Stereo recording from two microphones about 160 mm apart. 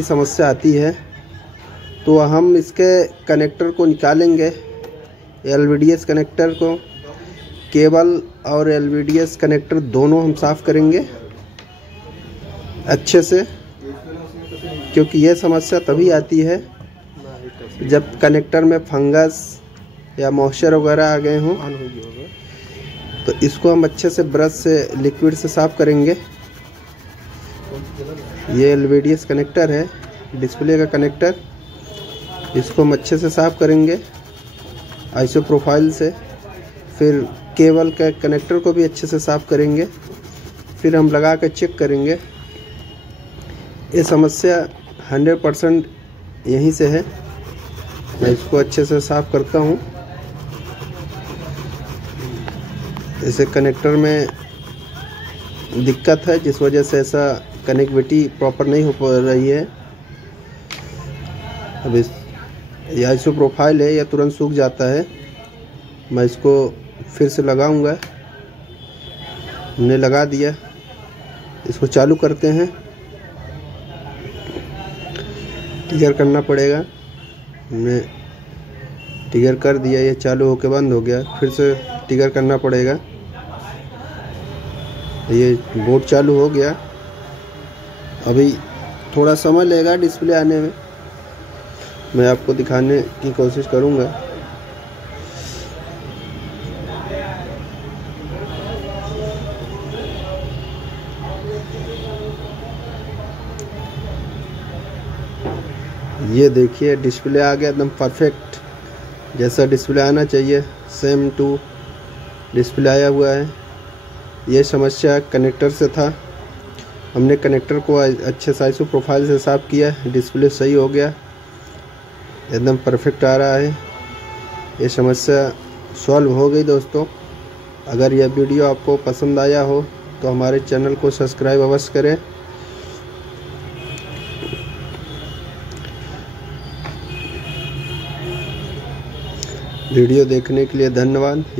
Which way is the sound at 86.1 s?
15° left (ahead or behind).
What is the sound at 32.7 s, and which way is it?
Speech, 15° left (ahead or behind).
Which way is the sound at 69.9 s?
20° left (ahead or behind).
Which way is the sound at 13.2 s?
20° left (ahead or behind).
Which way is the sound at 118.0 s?
20° left (ahead or behind).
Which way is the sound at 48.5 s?
15° left (ahead or behind).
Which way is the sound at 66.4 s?
20° left (ahead or behind).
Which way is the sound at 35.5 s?
20° left (ahead or behind).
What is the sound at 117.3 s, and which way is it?
Speech, 15° left (ahead or behind).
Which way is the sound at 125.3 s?
15° left (ahead or behind).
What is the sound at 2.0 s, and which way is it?
A man's voice, 20° left (ahead or behind).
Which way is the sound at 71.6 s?
40° left (ahead or behind).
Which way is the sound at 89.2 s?
90° left.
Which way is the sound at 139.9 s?
20° left (ahead or behind).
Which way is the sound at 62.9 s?
20° left (ahead or behind).